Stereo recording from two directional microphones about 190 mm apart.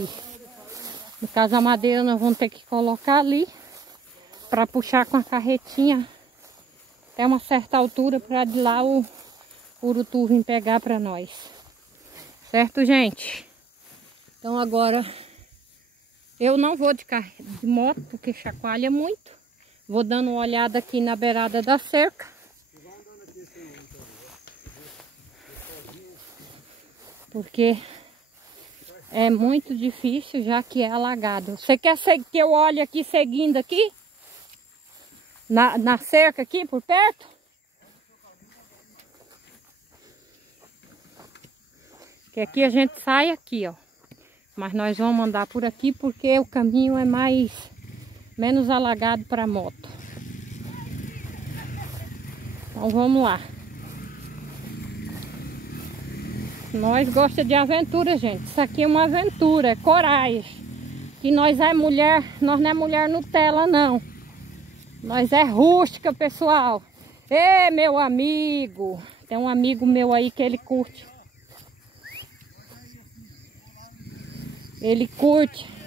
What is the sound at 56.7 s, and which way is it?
Speech, 35° right (ahead or behind).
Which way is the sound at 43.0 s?
10° right (ahead or behind).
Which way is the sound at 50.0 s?
45° left (ahead or behind).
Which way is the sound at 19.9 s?
35° right (ahead or behind).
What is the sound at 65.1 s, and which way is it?
Speech, 20° right (ahead or behind).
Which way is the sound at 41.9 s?
15° right (ahead or behind).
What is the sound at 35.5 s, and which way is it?
Speech, 15° right (ahead or behind).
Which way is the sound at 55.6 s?
55° left (ahead or behind).